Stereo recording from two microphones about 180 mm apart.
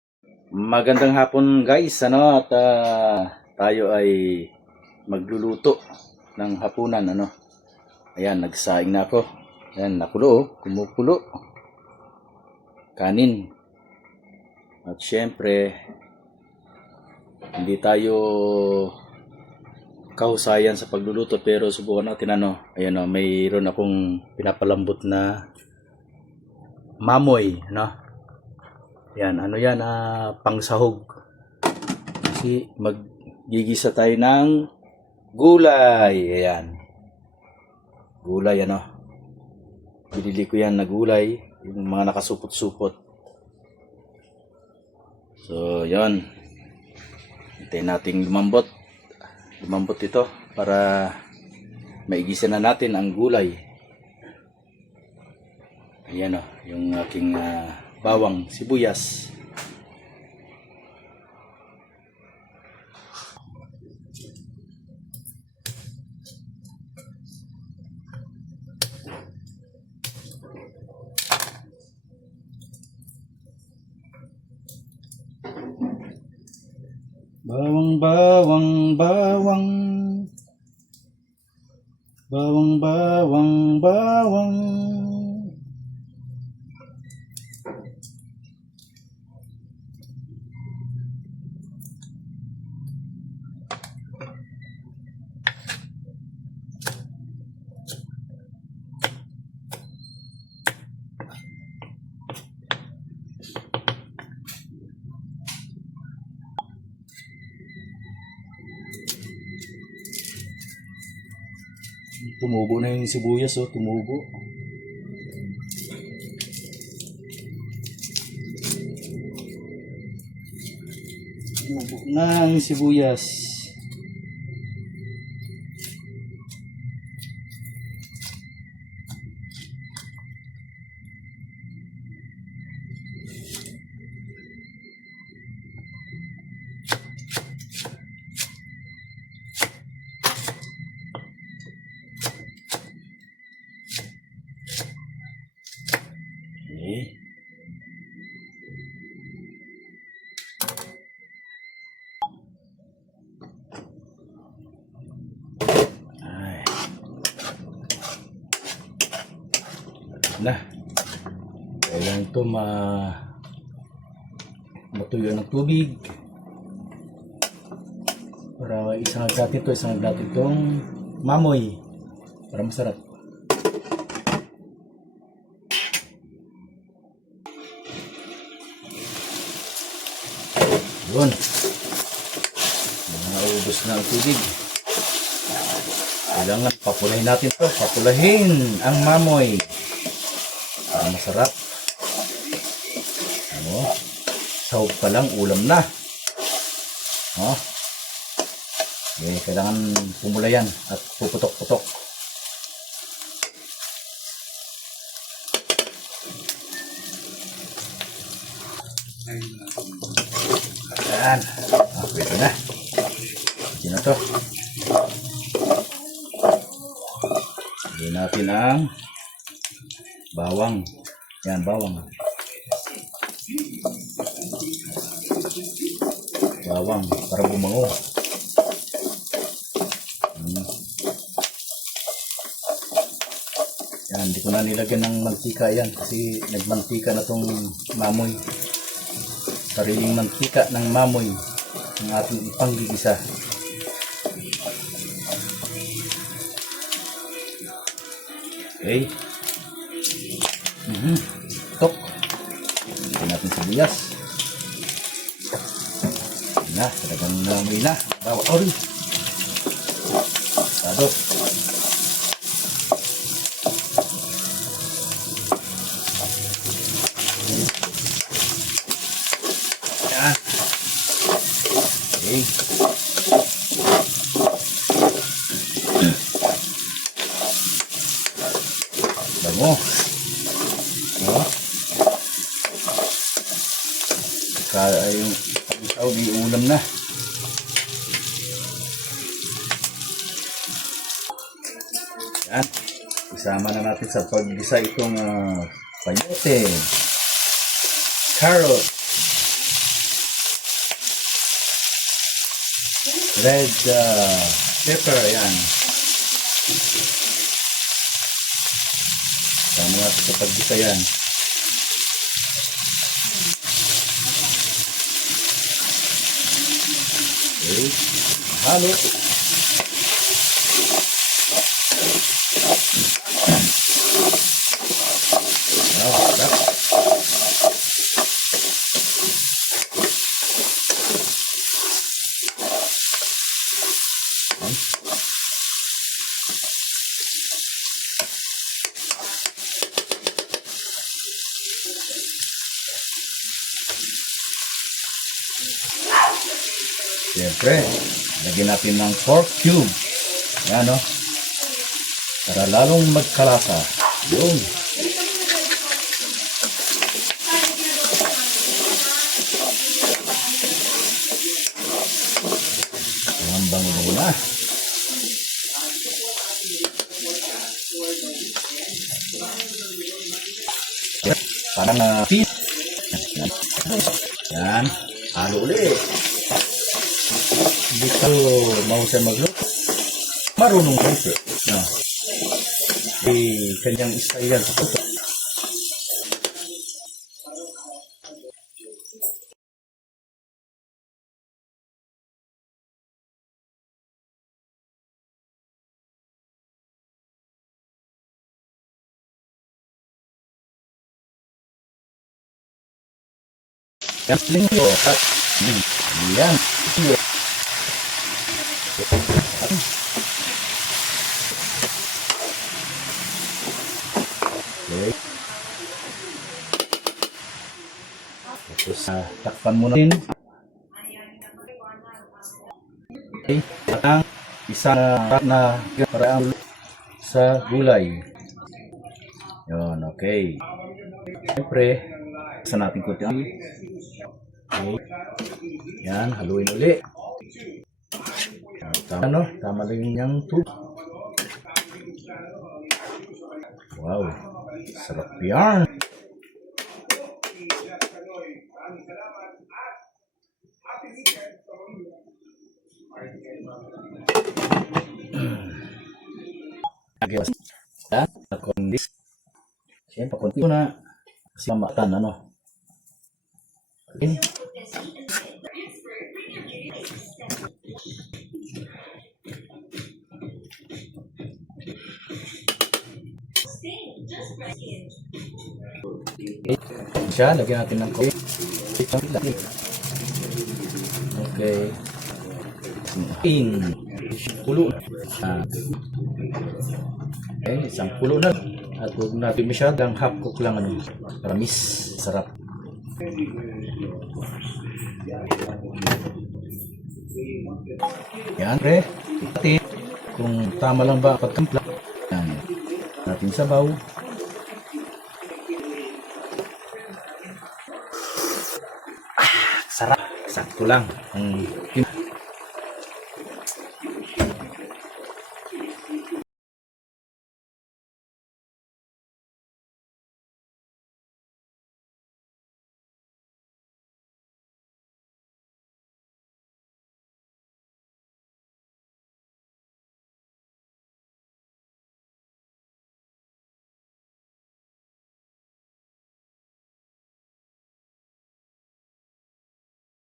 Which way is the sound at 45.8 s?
10° left (ahead or behind).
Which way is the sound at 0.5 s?
15° left (ahead or behind).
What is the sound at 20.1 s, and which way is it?
Speech, 20° left (ahead or behind).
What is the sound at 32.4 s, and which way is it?
Speech, 30° left (ahead or behind).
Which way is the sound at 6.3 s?
5° left (ahead or behind).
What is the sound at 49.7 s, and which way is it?
Speech, 15° left (ahead or behind).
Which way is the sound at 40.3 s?
30° left (ahead or behind).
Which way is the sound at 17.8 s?
25° left (ahead or behind).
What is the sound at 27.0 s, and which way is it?
Speech, 25° left (ahead or behind).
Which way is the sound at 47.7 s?
15° left (ahead or behind).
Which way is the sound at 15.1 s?
20° left (ahead or behind).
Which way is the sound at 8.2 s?
15° left (ahead or behind).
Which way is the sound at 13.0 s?
30° left (ahead or behind).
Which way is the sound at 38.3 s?
25° left (ahead or behind).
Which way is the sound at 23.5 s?
30° left (ahead or behind).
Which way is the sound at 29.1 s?
15° left (ahead or behind).